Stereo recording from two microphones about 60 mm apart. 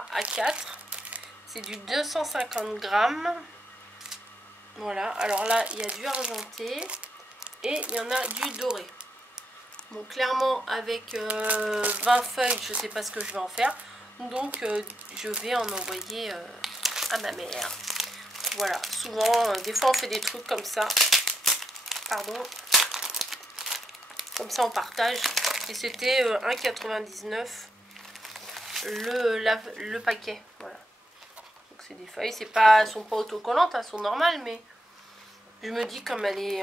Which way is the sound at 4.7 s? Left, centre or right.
Centre.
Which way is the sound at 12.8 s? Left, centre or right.
Centre.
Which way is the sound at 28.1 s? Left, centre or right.
Centre.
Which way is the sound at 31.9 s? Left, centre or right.
Centre.